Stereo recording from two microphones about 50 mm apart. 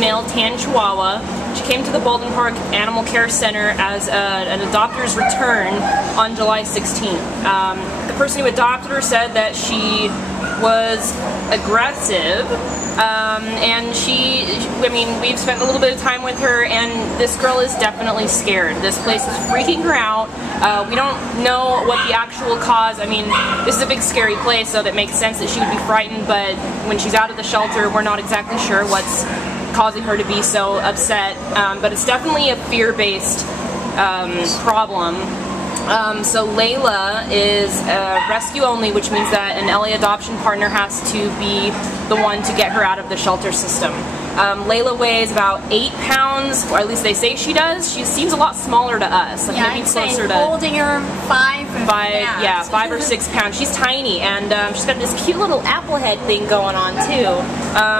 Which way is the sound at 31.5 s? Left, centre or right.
Centre.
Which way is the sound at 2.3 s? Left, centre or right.
Centre.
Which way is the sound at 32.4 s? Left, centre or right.
Centre.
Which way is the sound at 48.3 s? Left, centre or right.
Centre.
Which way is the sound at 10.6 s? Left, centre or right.
Centre.